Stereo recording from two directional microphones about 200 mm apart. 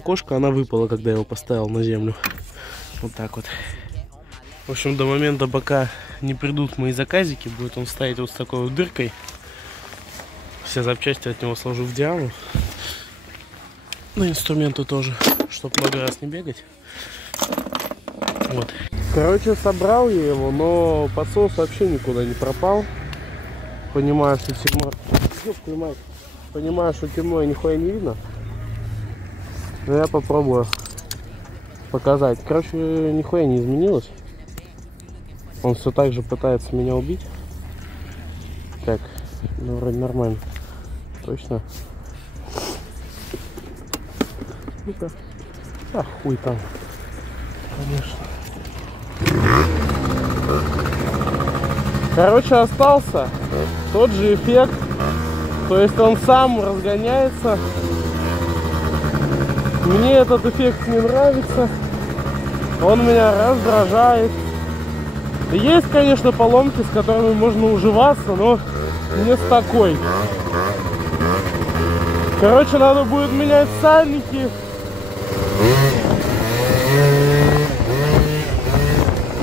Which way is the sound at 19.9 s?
15° left (ahead or behind).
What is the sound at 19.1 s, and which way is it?
Speech, 15° left (ahead or behind).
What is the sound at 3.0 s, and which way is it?
Speech, centre (ahead or behind).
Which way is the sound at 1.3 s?
15° right (ahead or behind).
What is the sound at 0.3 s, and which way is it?
Speech, centre (ahead or behind).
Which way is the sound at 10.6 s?
15° right (ahead or behind).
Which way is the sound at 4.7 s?
5° right (ahead or behind).